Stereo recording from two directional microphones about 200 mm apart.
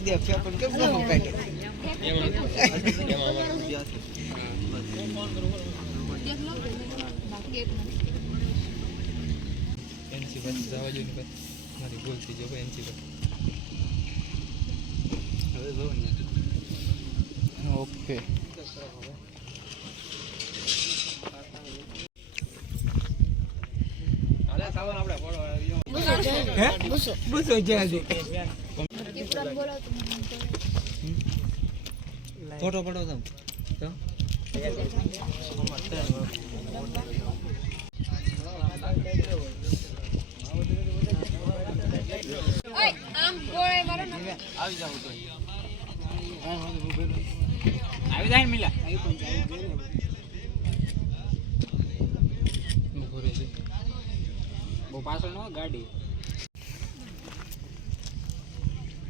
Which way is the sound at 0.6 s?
40° right (ahead or behind).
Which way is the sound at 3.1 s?
60° right (ahead or behind).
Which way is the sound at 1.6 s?
65° right (ahead or behind).